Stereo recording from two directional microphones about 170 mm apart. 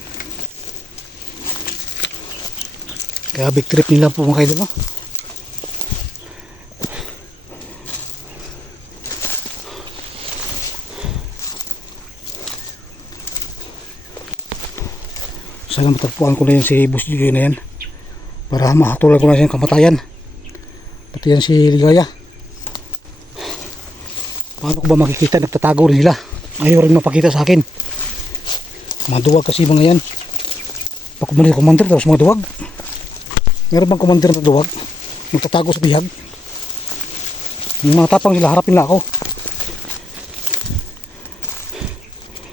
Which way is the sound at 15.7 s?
30° left (ahead or behind).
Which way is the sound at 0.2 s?
55° left (ahead or behind).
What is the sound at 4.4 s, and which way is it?
Speech, 15° left (ahead or behind).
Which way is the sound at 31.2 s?
5° left (ahead or behind).